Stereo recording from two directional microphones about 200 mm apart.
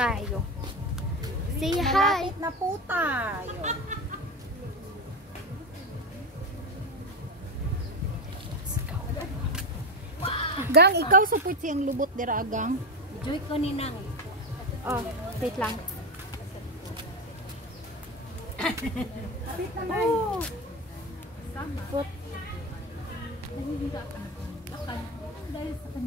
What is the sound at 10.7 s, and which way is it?
A woman's voice, 55° right (ahead or behind).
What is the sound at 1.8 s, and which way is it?
A child's voice, centre (ahead or behind).